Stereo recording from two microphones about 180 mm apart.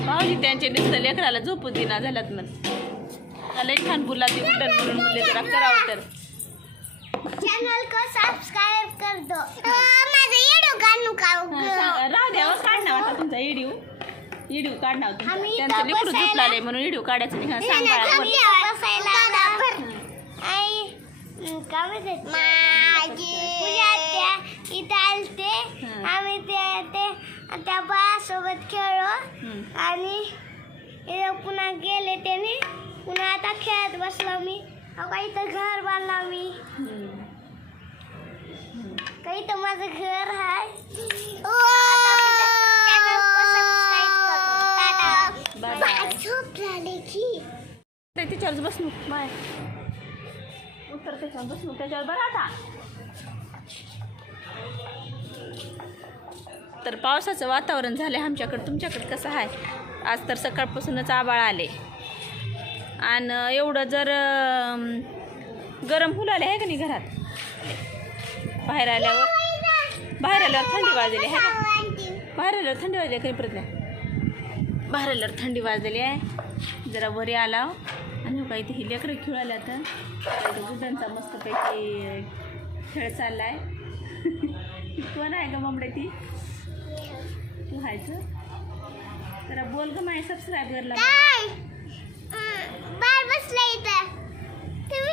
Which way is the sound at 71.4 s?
15° right (ahead or behind).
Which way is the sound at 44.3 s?
35° right (ahead or behind).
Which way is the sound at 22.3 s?
25° right (ahead or behind).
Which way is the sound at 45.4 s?
40° right (ahead or behind).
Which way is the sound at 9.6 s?
35° right (ahead or behind).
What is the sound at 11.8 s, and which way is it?
A woman's voice, 25° left (ahead or behind).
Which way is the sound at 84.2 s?
45° left (ahead or behind).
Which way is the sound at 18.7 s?
Centre (ahead or behind).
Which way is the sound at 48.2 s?
15° left (ahead or behind).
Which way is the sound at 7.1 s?
15° left (ahead or behind).